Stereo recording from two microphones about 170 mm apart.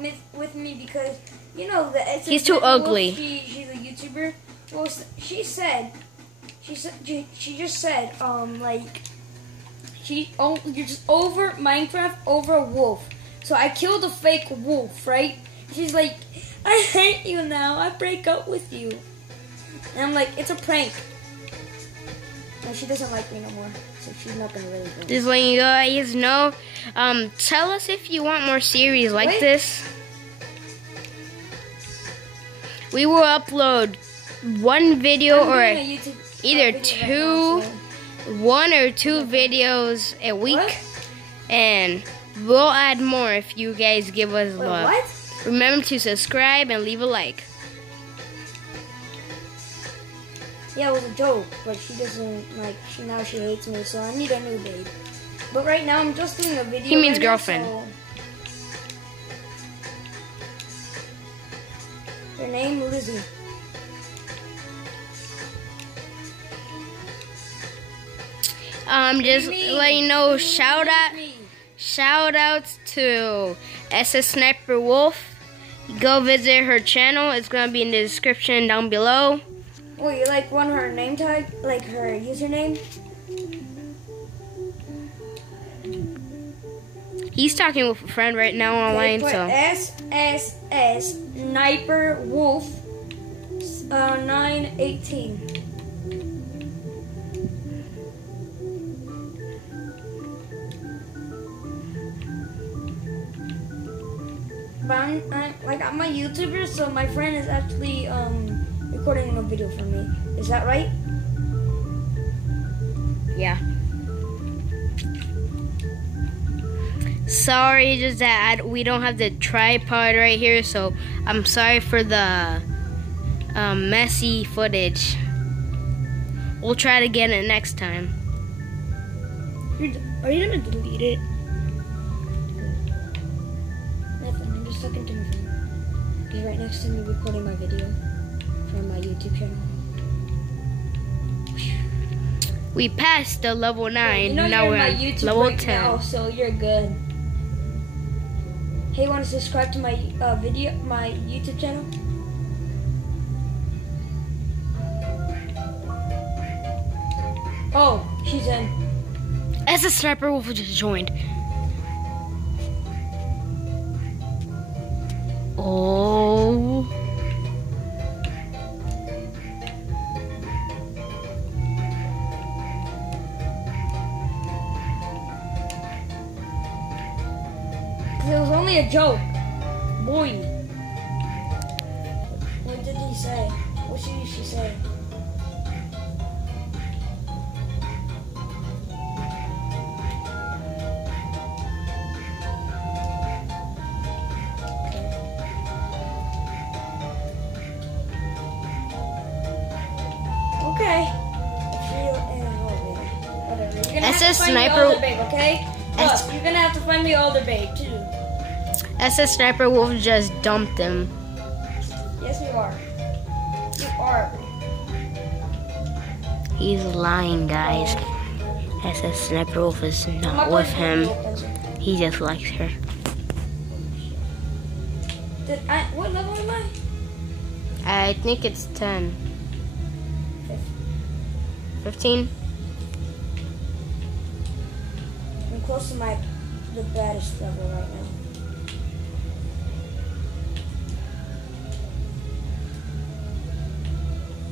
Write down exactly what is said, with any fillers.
with me because, you know, the he's too ugly. She, she's a YouTuber. Well, she said, she said, she, she just said, um, like, she, oh, you're just over Minecraft over a wolf. So I killed a fake wolf, right? She's like, I hate you now. I break up with you. And I'm like, it's a prank. And she doesn't like me no more, so she's not gonna really do it. Just letting you guys know. Um, tell us if you want more series like Wait. this. We will upload one video I'm or YouTube, either two, right now, so. one or two okay. videos a week, what? and we'll add more if you guys give us Wait, love. What? Remember to subscribe and leave a like. Yeah, it was a joke, but she doesn't, like, she now she hates me, so I need a new babe. But right now, I'm just doing a video. He means right girlfriend. Now, so. Her name, Lizzie. Um, just let you know, shout out, shout outs to S S Sniper Wolf. Go visit her channel. It's gonna be in the description down below. Oh, you like want her name tag, like her username? He's talking with a friend right now online, okay, so. S S S Sniper Wolf uh, nine eighteen. But I'm, I'm like I'm a YouTuber, so my friend is actually um. recording a video for me. Is that right? Yeah. Sorry, just that I, we don't have the tripod right here, so I'm sorry for the um, messy footage. We'll try to get it next time. Are you gonna delete it? Nothing. I'm just talking to my friend. He's right next to me recording my video. From my YouTube channel. We passed the level nine. You know now we're on level right ten. Now, so you're good. Hey, want to subscribe to my uh, video, my YouTube channel? Oh, she's in. S S Sniper Wolf just joined. Oh. It was only a joke. Boy. What did he say? What should she say? Okay. Okay. S S Sniper. Okay? Look, you're gonna have to find me older babe too. S S Sniper Wolf just dumped him. Yes, you are. You are. He's lying, guys. Oh. S S Sniper Wolf is not with him. He just likes her. Did I, what level am I? I think it's ten. fifteen? I'm close to my the baddest level right now.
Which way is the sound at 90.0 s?
60° right (ahead or behind).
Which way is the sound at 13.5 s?
65° right (ahead or behind).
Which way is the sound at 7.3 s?
70° right (ahead or behind).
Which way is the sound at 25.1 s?
10° right (ahead or behind).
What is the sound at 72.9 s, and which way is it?
Speech, 15° right (ahead or behind).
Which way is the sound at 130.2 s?
60° right (ahead or behind).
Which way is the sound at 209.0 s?
10° left (ahead or behind).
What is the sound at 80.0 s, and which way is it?
A woman's voice, 60° right (ahead or behind).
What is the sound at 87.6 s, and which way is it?
Speech, 5° left (ahead or behind).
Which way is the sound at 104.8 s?
65° right (ahead or behind).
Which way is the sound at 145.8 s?
60° right (ahead or behind).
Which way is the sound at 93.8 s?
60° right (ahead or behind).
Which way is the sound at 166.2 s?
10° left (ahead or behind).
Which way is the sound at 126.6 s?
5° left (ahead or behind).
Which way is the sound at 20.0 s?
65° right (ahead or behind).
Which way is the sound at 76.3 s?
5° right (ahead or behind).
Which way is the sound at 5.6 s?
65° right (ahead or behind).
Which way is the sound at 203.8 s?
15° left (ahead or behind).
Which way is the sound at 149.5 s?
55° right (ahead or behind).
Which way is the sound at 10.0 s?
60° right (ahead or behind).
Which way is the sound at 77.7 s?
10° left (ahead or behind).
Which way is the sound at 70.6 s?
10° right (ahead or behind).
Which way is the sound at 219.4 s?
Centre (ahead or behind).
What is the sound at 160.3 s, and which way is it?
Speech, 15° left (ahead or behind).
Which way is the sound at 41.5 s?
5° right (ahead or behind).